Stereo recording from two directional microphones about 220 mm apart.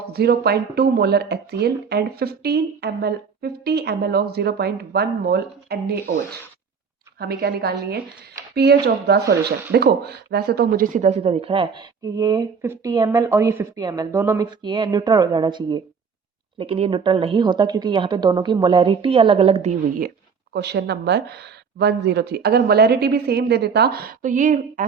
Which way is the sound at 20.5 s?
50° right (ahead or behind).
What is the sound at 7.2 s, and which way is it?
Speech, 45° right (ahead or behind).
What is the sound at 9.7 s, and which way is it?
Speech, 45° right (ahead or behind).